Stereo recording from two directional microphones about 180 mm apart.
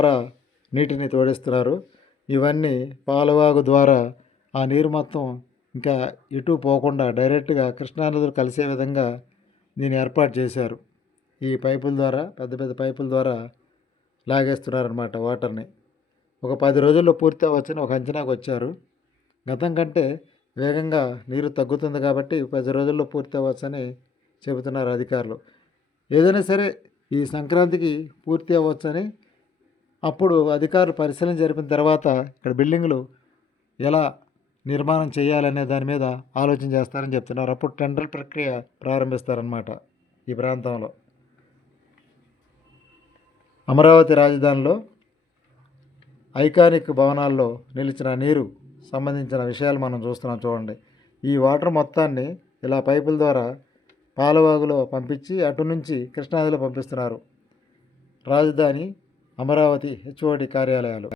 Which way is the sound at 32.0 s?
50° left (ahead or behind).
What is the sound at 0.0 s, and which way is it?
Speech, 30° left (ahead or behind).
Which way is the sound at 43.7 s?
30° left (ahead or behind).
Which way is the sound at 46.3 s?
30° left (ahead or behind).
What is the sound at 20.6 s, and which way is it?
Speech, 25° left (ahead or behind).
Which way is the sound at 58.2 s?
25° left (ahead or behind).